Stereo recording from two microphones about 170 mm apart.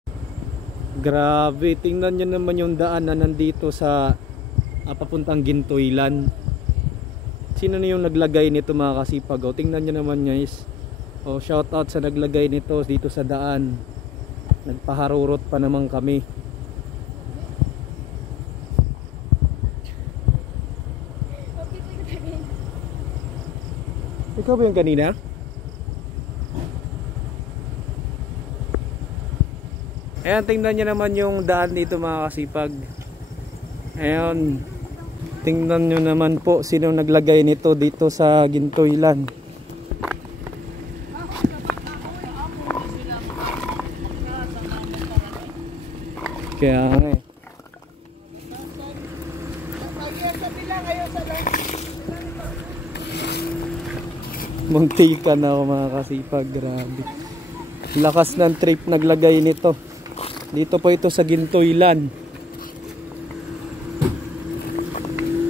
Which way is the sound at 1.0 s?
20° right (ahead or behind).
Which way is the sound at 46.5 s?
50° right (ahead or behind).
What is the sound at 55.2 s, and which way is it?
Speech, 20° right (ahead or behind).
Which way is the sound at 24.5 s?
35° right (ahead or behind).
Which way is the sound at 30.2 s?
10° right (ahead or behind).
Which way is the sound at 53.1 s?
80° left.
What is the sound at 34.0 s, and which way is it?
Speech, 10° right (ahead or behind).